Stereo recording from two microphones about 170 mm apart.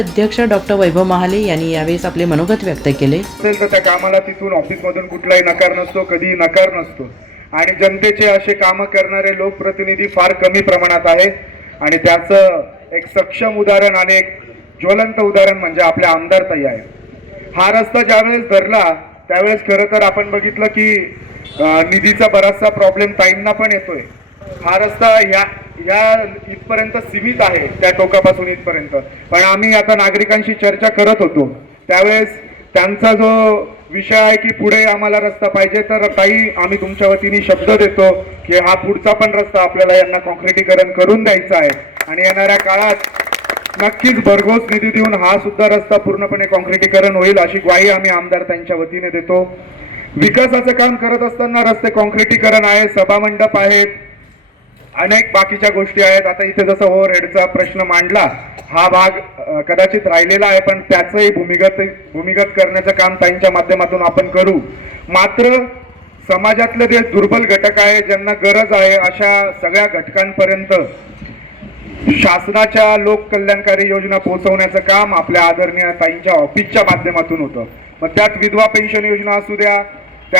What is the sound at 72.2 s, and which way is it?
A man's voice, 35° right (ahead or behind).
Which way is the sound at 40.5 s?
35° right (ahead or behind).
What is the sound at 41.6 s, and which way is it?
A man's voice, 50° right (ahead or behind).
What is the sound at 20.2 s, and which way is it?
A man's voice, 45° right (ahead or behind).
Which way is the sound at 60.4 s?
40° right (ahead or behind).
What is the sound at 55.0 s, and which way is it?
A man's voice, 40° right (ahead or behind).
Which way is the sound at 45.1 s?
35° right (ahead or behind).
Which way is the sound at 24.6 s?
40° right (ahead or behind).